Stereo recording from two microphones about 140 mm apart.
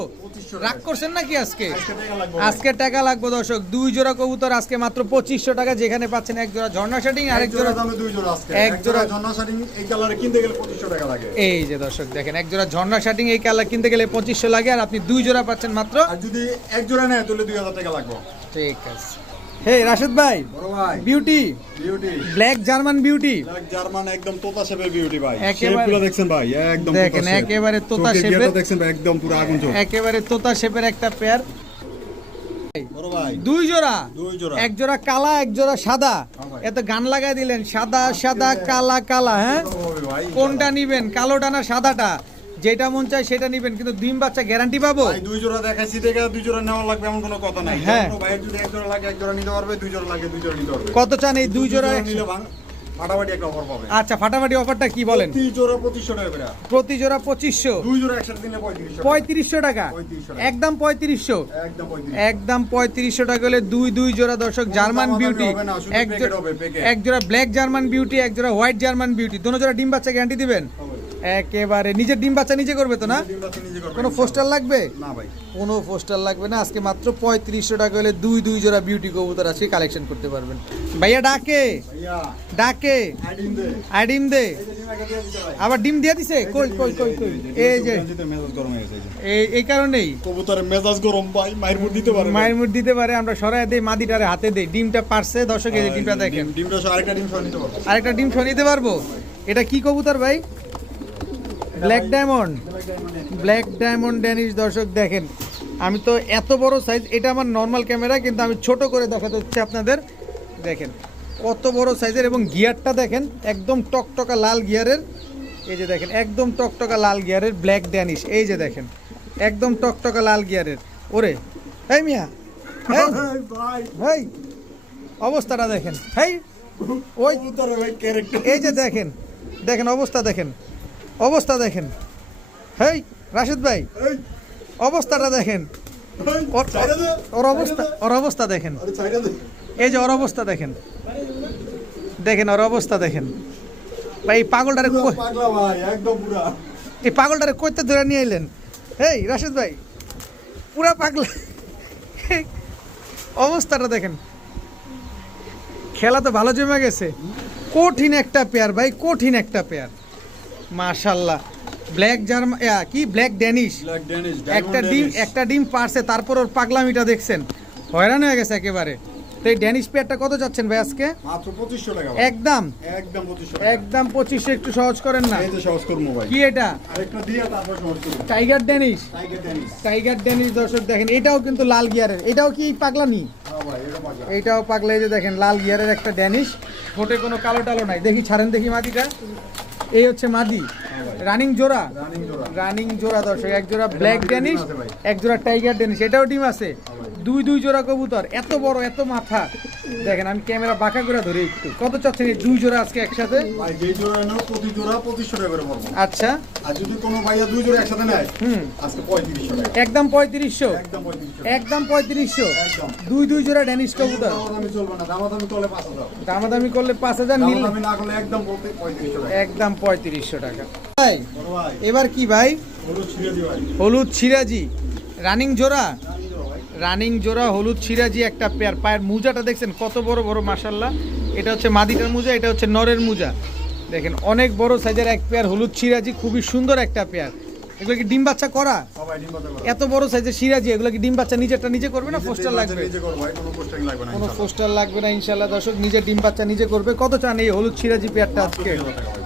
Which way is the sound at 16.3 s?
25° left (ahead or behind).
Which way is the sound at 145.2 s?
30° left (ahead or behind).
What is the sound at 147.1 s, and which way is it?
A man's voice, centre (ahead or behind).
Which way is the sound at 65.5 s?
35° left (ahead or behind).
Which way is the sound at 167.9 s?
5° left (ahead or behind).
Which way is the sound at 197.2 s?
10° left (ahead or behind).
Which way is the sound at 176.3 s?
5° left (ahead or behind).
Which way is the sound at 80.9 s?
5° right (ahead or behind).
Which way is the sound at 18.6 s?
25° right (ahead or behind).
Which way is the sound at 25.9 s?
90° left.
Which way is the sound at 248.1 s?
30° left (ahead or behind).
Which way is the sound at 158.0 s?
25° left (ahead or behind).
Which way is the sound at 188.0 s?
30° left (ahead or behind).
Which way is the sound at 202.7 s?
5° right (ahead or behind).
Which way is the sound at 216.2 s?
20° left (ahead or behind).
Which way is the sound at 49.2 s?
25° left (ahead or behind).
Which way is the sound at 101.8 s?
10° left (ahead or behind).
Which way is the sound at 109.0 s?
30° left (ahead or behind).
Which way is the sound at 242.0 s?
10° right (ahead or behind).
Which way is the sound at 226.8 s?
Centre (ahead or behind).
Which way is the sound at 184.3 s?
20° left (ahead or behind).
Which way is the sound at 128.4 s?
20° left (ahead or behind).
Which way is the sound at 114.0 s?
5° right (ahead or behind).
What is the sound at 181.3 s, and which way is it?
Speech, 40° left (ahead or behind).